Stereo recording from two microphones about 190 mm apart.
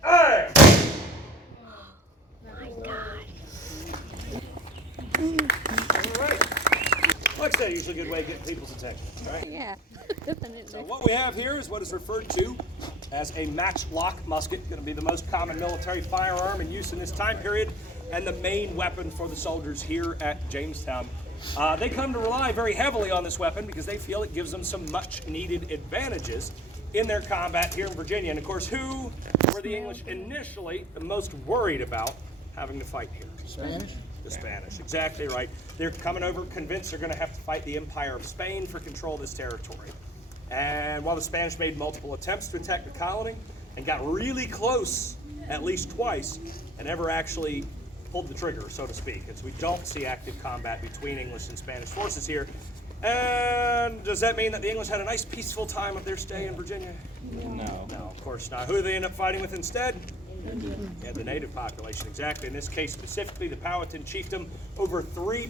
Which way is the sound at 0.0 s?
15° left (ahead or behind).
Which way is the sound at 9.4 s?
15° right (ahead or behind).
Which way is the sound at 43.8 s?
15° left (ahead or behind).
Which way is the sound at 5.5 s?
60° left (ahead or behind).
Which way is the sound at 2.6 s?
10° right (ahead or behind).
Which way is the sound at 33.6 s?
25° left (ahead or behind).